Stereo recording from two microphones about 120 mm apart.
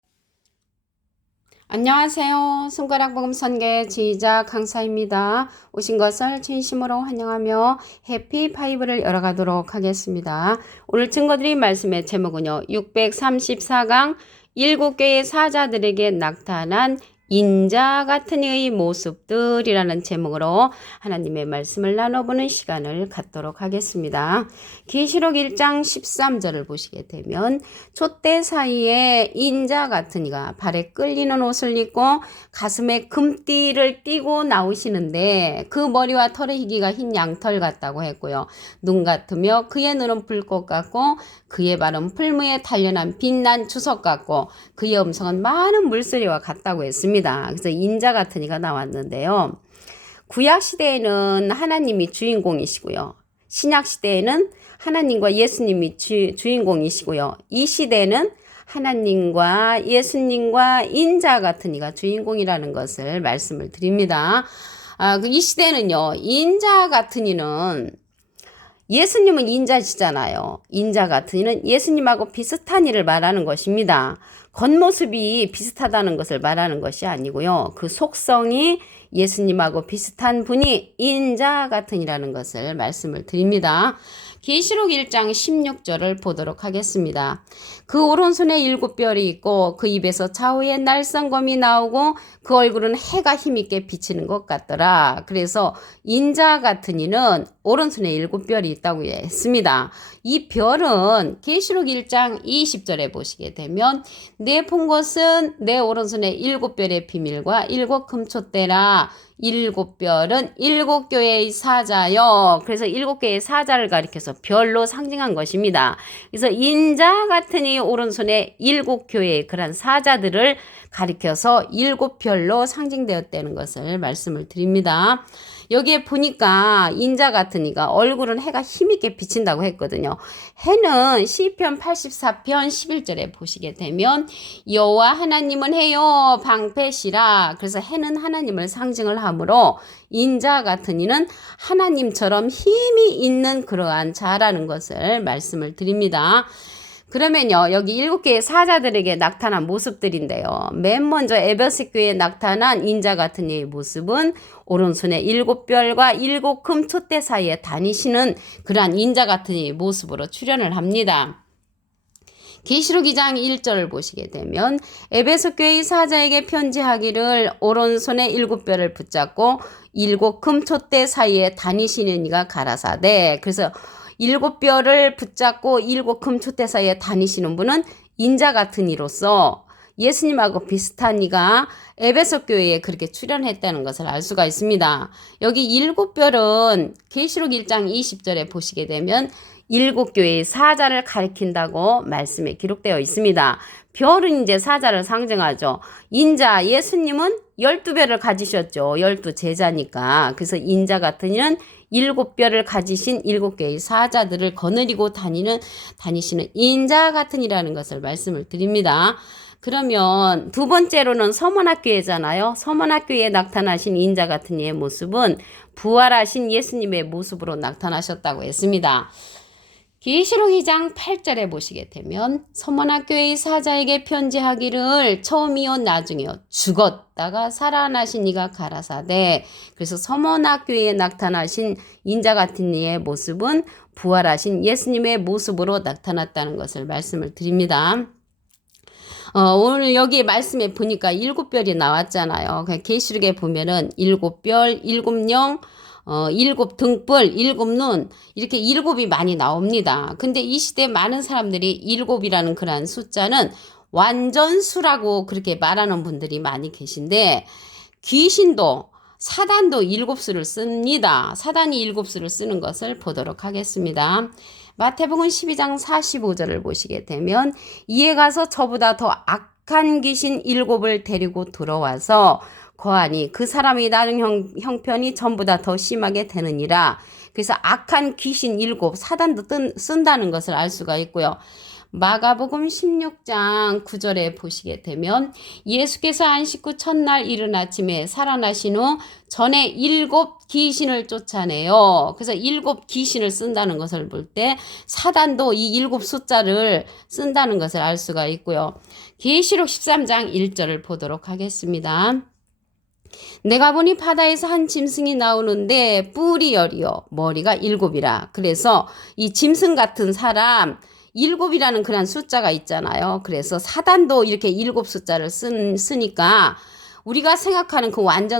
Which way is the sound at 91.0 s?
30° left (ahead or behind).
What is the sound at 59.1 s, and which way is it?
Speech, 10° left (ahead or behind).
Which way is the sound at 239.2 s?
35° left (ahead or behind).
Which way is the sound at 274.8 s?
20° left (ahead or behind).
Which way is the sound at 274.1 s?
10° left (ahead or behind).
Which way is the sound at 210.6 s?
20° left (ahead or behind).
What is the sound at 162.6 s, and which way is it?
A woman's voice, 35° left (ahead or behind).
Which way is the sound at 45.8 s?
15° left (ahead or behind).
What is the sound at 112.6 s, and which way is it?
A woman's voice, 10° left (ahead or behind).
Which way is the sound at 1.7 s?
45° left (ahead or behind).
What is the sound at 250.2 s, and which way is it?
A woman's voice, 35° left (ahead or behind).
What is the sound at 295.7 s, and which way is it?
Speech, 30° left (ahead or behind).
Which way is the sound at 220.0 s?
45° left (ahead or behind).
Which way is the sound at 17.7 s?
10° left (ahead or behind).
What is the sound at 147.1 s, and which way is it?
A woman's voice, 30° left (ahead or behind).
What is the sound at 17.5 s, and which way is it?
Music, 5° right (ahead or behind).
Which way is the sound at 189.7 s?
15° left (ahead or behind).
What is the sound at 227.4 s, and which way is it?
A woman's voice, 35° left (ahead or behind).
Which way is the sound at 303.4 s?
35° left (ahead or behind).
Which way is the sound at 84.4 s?
45° left (ahead or behind).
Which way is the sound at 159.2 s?
40° left (ahead or behind).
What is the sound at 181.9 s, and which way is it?
A woman's voice, 25° left (ahead or behind).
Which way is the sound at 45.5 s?
30° left (ahead or behind).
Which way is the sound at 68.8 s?
20° left (ahead or behind).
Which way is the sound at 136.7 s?
35° left (ahead or behind).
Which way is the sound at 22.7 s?
20° left (ahead or behind).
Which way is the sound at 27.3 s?
20° left (ahead or behind).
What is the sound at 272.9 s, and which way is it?
A woman's voice, 25° left (ahead or behind).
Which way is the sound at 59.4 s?
20° left (ahead or behind).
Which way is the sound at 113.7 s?
15° left (ahead or behind).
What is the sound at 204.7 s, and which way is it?
Speech, 35° left (ahead or behind).